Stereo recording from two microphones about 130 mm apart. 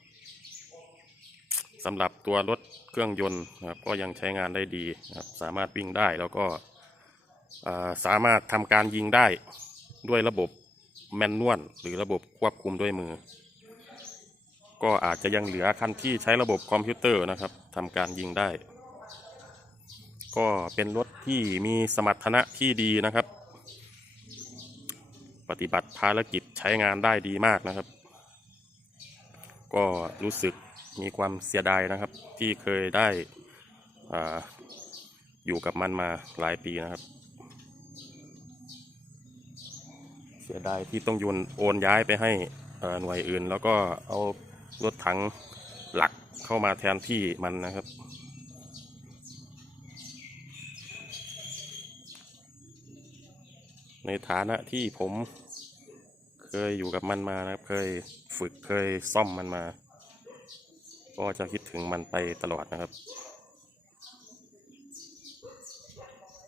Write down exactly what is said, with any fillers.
สำหรับตัวรถเครื่องยนต์นะครับก็ยังใช้งานได้ดีนะครับสามารถวิ่งได้แล้วก็สามารถทำการยิงได้ด้วยระบบแมนนวลหรือระบบควบคุมด้วยมือก็อาจจะยังเหลือคันที่ใช้ระบบคอมพิวเตอร์นะครับทำการยิงได้ก็เป็นรถที่มีสมรรถนะที่ดีนะครับปฏิบัติภารกิจใช้งานได้ดีมากนะครับก็รู้สึกมีความเสียดายนะครับที่เคยได้อ่าอยู่กับมันมาหลายปีนะครับเสียดายที่ต้องโยนโอนย้ายไปให้หน่วยอื่นแล้วก็เอารถถังหลักเข้ามาแทนที่มันนะครับในฐานะที่ผมเคยอยู่กับมันมานะครับเคยฝึกเคยซ่อมมันมาก็จะคิดถึงมันไปตลอดนะครับ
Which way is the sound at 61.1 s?
20° right (ahead or behind).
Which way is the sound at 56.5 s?
10° right (ahead or behind).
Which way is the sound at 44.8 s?
20° right (ahead or behind).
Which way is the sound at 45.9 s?
10° right (ahead or behind).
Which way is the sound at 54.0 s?
5° right (ahead or behind).